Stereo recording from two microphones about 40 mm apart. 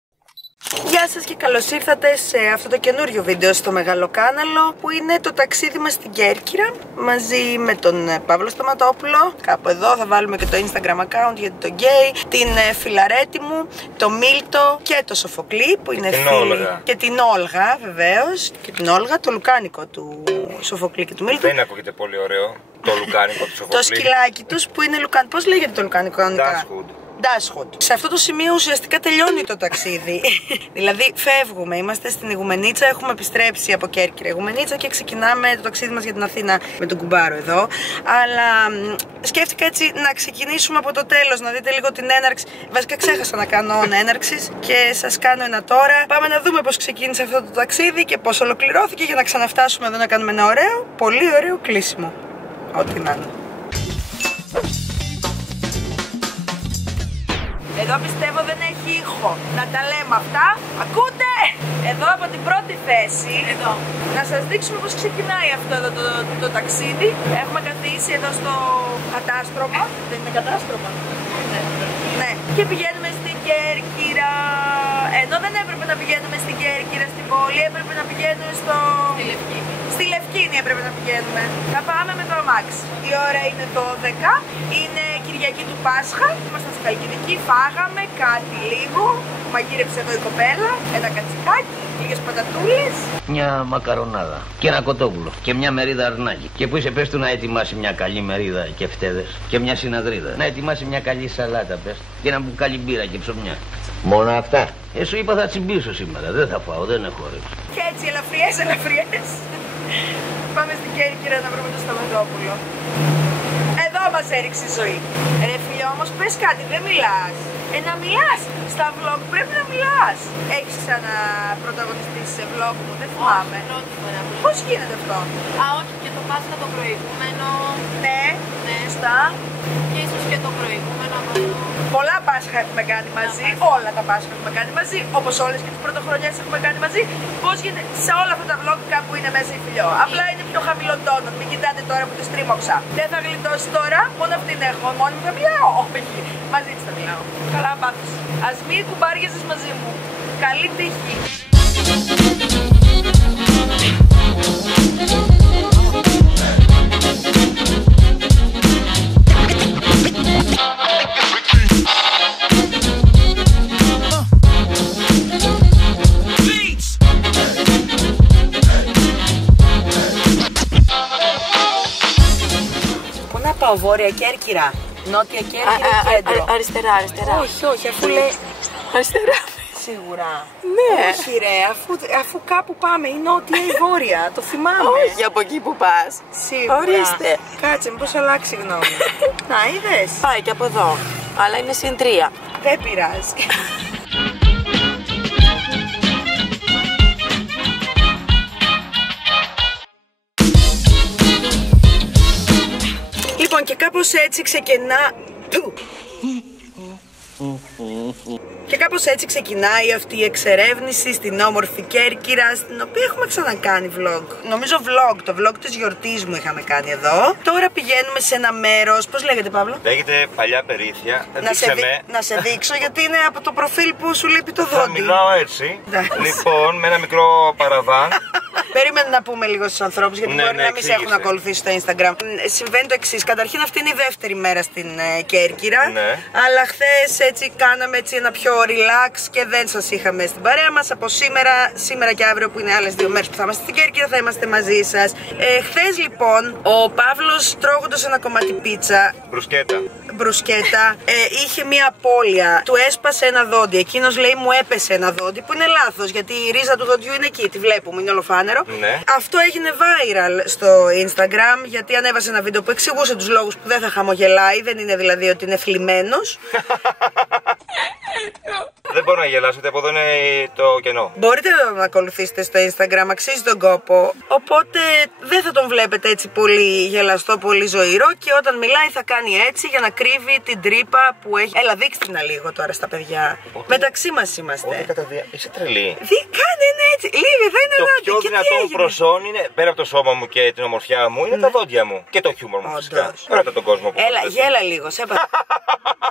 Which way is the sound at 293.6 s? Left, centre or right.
Left.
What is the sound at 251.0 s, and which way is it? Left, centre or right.
Speech, centre.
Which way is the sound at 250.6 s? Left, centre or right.
Centre.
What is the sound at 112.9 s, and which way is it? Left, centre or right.
Vehicle, left.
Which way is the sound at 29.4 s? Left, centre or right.
Centre.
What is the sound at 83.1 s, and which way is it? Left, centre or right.
Speech, right.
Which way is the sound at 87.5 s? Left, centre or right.
Centre.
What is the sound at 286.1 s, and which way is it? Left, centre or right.
Speech, right.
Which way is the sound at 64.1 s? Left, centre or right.
Right.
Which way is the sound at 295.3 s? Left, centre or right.
Left.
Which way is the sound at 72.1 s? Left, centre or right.
Right.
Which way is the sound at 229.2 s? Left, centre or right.
Right.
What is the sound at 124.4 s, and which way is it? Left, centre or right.
Speech, right.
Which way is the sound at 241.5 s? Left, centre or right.
Centre.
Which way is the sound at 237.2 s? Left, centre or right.
Centre.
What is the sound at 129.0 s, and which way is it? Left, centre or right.
Speech, centre.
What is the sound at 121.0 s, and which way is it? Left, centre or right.
Speech, right.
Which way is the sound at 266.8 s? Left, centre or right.
Left.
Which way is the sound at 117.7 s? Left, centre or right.
Centre.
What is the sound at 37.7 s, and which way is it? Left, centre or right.
Speech, centre.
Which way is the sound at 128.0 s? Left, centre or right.
Right.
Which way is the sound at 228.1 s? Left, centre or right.
Right.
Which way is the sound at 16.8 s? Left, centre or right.
Centre.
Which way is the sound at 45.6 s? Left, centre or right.
Centre.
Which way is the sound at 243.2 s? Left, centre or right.
Centre.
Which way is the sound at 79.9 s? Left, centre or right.
Right.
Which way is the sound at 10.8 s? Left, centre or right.
Centre.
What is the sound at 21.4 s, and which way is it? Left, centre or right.
Speech, left.